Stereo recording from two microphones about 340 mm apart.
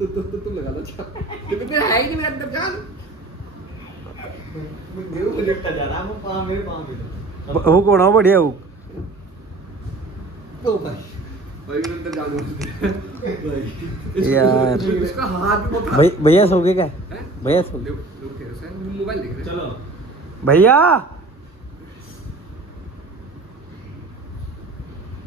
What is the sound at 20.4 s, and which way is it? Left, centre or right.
A man's voice, centre.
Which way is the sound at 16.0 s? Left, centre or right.
Centre.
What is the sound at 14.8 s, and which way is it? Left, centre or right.
A man's voice, centre.